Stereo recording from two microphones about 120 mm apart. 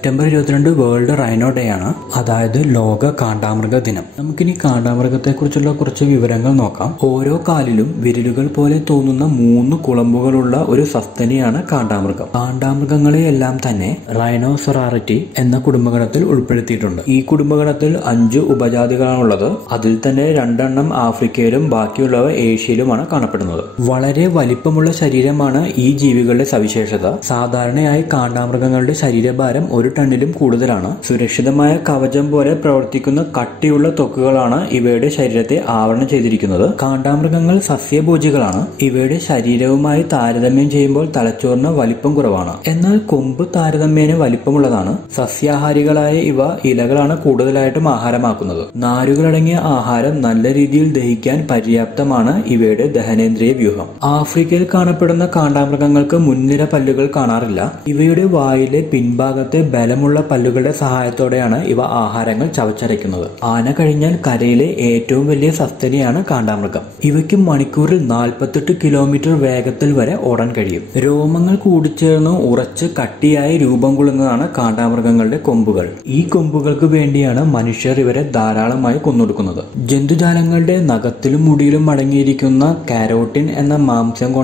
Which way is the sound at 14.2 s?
55° left (ahead or behind).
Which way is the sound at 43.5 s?
30° left (ahead or behind).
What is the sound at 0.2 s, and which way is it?
A man's voice, 35° left (ahead or behind).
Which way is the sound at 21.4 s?
25° left (ahead or behind).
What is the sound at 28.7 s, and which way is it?
Speech, 40° left (ahead or behind).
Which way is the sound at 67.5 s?
30° left (ahead or behind).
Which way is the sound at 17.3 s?
30° left (ahead or behind).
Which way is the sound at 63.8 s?
25° left (ahead or behind).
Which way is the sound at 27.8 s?
45° left (ahead or behind).